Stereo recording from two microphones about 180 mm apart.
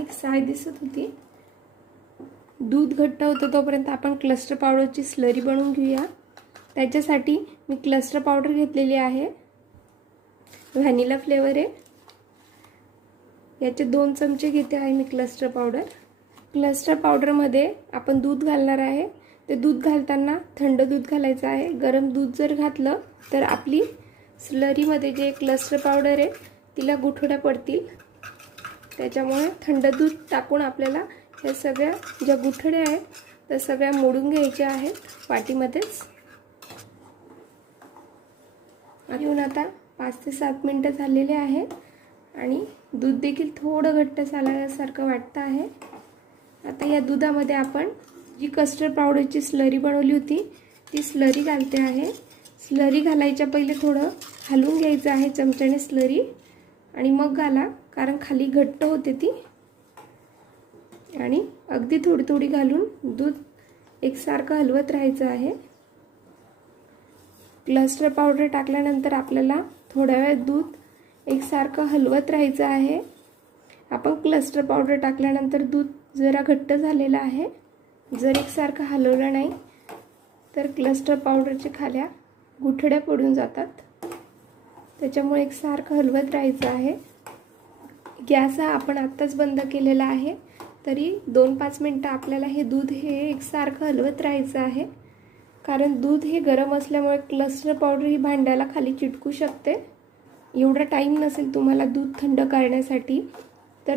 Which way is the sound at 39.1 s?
55° right (ahead or behind).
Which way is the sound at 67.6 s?
40° right (ahead or behind).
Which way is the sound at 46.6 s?
60° right (ahead or behind).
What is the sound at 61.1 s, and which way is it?
A woman's voice, 55° right (ahead or behind).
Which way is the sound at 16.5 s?
35° right (ahead or behind).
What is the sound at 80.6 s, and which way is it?
A woman's voice, 45° right (ahead or behind).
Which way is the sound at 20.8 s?
40° right (ahead or behind).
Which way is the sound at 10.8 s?
50° right (ahead or behind).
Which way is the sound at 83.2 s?
40° right (ahead or behind).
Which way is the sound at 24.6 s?
60° right (ahead or behind).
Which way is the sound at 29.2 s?
55° right (ahead or behind).